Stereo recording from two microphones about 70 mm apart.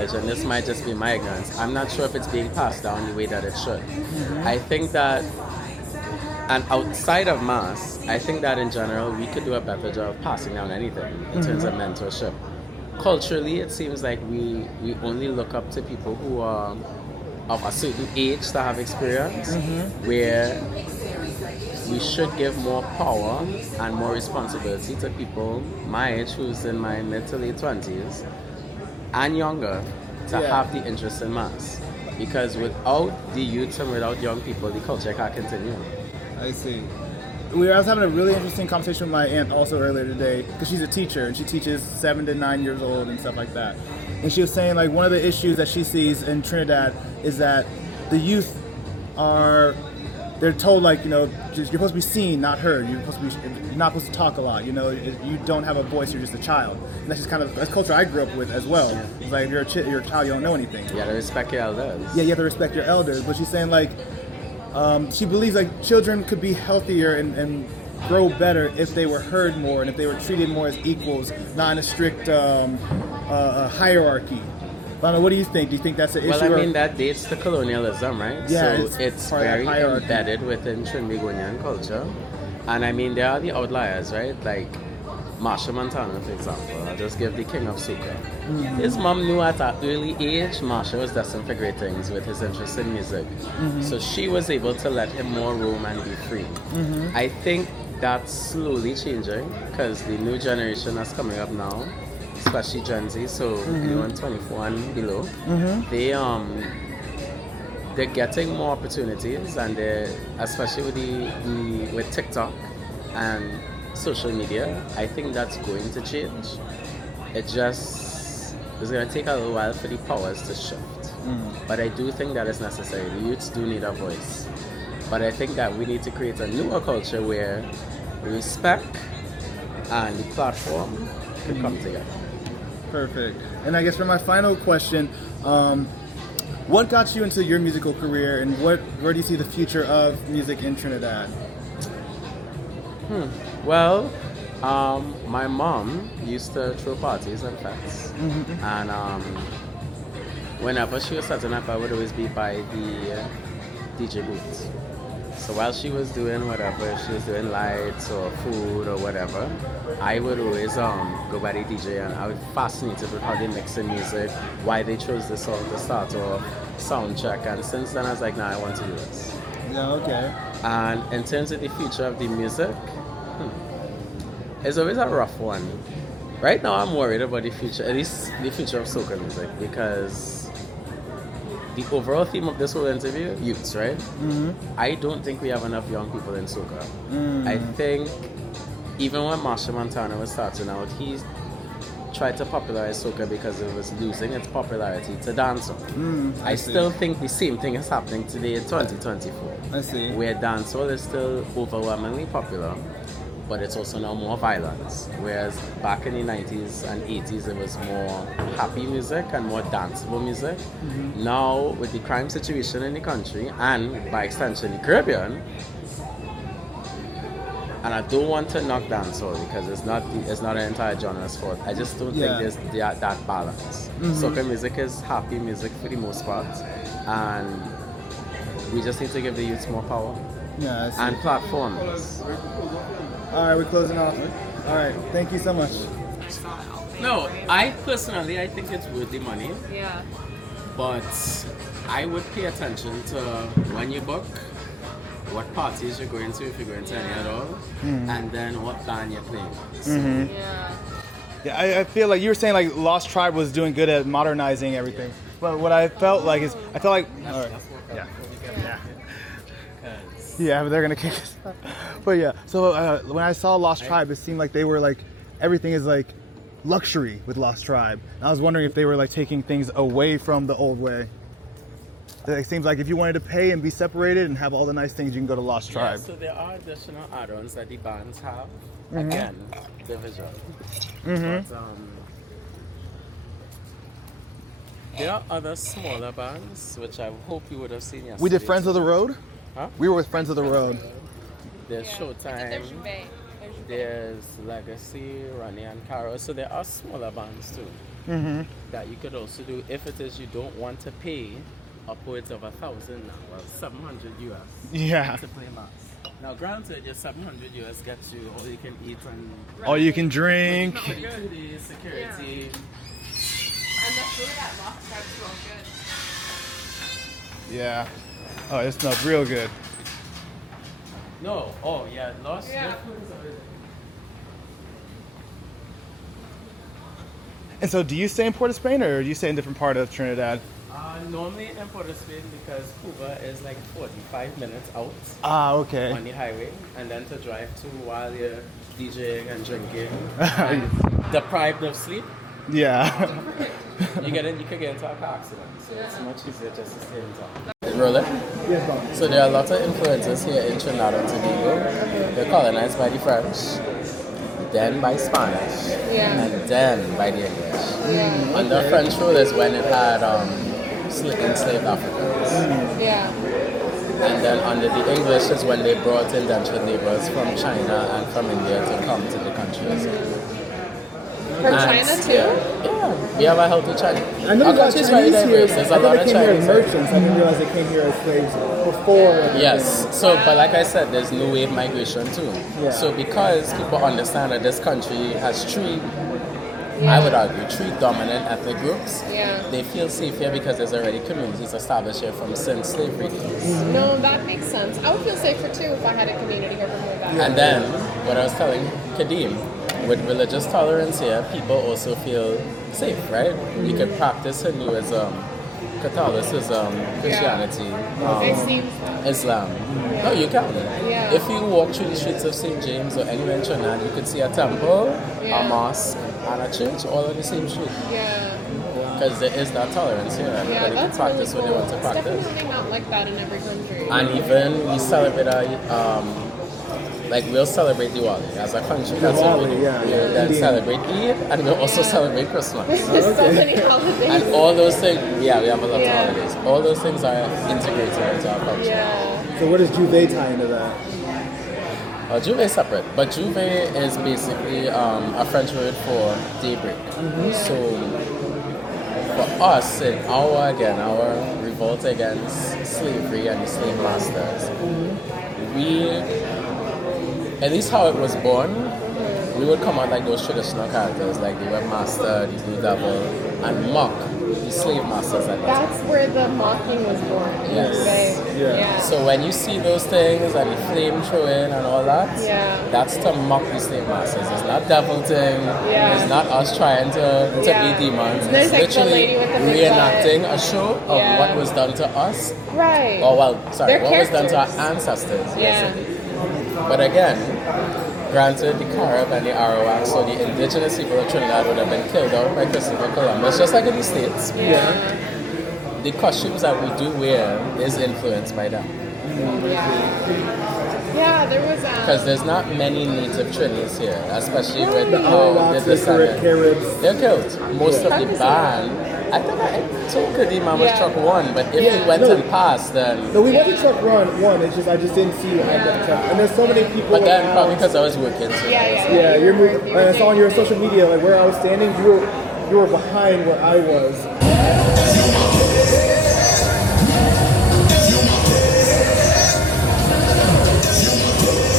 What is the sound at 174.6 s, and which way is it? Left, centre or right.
Speech, centre.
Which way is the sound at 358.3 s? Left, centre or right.
Centre.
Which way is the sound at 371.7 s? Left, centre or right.
Right.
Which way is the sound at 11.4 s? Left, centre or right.
Left.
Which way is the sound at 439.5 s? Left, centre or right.
Right.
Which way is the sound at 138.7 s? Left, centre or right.
Left.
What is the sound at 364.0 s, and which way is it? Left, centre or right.
Speech, centre.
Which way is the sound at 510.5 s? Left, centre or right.
Right.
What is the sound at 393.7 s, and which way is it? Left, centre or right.
Speech, right.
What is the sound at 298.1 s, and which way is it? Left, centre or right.
Speech, centre.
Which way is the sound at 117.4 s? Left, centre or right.
Centre.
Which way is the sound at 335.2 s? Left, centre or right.
Centre.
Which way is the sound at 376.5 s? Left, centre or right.
Right.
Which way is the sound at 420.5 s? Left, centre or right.
Right.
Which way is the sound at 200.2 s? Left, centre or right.
Centre.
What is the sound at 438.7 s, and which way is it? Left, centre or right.
A woman's voice, right.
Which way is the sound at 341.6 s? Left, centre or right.
Right.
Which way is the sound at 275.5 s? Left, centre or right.
Right.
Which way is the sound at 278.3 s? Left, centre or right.
Right.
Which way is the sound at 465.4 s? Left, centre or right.
Right.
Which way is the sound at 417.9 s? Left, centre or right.
Right.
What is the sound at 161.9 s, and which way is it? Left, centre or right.
Speech, centre.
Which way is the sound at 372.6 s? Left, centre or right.
Centre.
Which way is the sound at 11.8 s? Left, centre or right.
Centre.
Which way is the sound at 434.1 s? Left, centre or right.
Centre.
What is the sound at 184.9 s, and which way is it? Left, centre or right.
Speech, centre.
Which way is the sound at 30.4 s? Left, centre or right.
Centre.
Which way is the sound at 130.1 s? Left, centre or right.
Centre.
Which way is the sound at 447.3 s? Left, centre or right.
Right.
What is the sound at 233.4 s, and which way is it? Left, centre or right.
Speech, left.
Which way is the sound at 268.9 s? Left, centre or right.
Right.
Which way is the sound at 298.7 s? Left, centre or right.
Centre.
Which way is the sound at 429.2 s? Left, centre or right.
Right.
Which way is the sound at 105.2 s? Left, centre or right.
Left.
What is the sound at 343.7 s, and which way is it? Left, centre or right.
Chuckle, centre.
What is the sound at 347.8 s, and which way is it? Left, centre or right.
Speech, centre.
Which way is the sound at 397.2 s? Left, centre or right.
Centre.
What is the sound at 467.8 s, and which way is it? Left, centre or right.
Speech, right.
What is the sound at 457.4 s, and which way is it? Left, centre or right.
Speech, centre.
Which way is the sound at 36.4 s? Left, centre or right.
Left.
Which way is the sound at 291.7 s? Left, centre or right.
Left.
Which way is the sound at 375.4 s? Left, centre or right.
Centre.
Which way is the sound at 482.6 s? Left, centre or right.
Right.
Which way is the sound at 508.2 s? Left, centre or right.
Centre.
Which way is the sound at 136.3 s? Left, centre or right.
Left.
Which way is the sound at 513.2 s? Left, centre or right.
Right.